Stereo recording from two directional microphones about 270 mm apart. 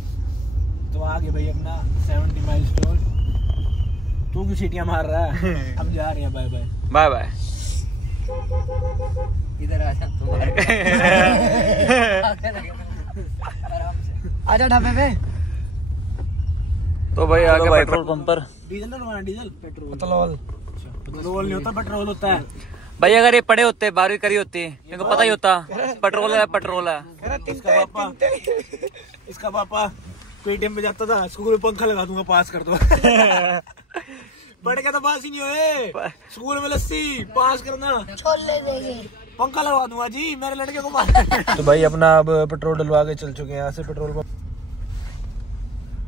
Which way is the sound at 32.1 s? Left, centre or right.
Left.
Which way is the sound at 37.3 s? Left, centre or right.
Left.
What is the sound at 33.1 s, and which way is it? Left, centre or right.
Speech, right.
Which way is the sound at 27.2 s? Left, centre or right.
Right.